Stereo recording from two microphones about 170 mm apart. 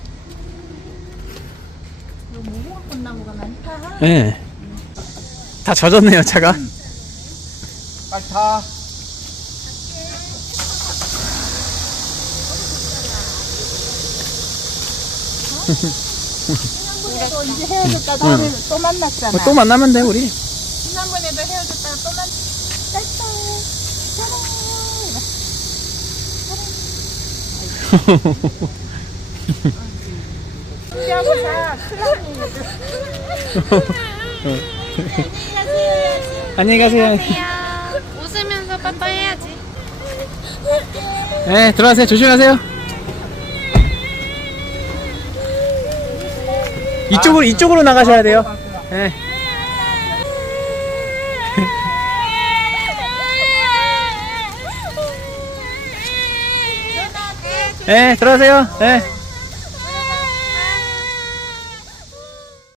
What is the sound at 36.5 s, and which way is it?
Speech, 45° left (ahead or behind).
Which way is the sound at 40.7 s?
30° left (ahead or behind).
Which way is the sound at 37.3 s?
5° left (ahead or behind).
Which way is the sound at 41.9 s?
30° left (ahead or behind).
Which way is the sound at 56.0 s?
55° left (ahead or behind).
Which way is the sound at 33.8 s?
Centre (ahead or behind).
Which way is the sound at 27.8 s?
40° right (ahead or behind).